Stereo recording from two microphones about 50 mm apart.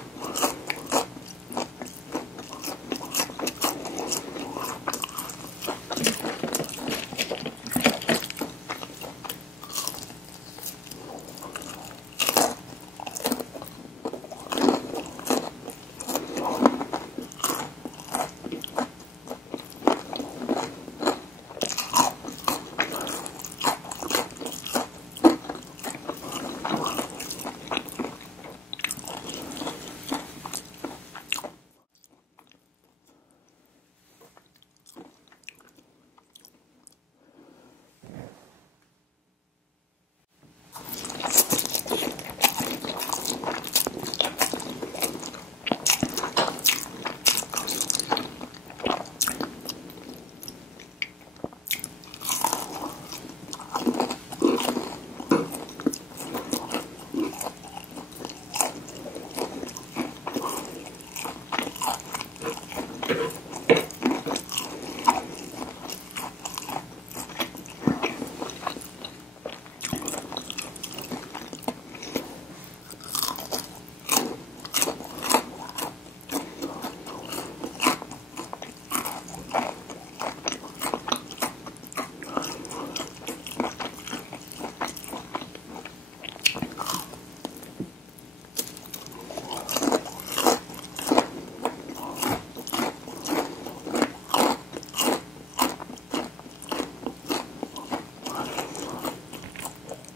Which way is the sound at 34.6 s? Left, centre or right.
Left.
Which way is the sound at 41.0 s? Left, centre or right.
Left.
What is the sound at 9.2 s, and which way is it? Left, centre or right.
Mechanisms, left.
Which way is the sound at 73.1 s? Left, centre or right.
Left.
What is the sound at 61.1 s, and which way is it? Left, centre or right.
Biting, left.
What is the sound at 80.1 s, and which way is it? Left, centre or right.
Biting, left.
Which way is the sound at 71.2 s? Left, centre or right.
Left.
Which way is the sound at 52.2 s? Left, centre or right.
Left.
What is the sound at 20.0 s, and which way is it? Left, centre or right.
Biting, left.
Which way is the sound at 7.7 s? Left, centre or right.
Left.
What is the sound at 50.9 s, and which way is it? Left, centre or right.
Biting, left.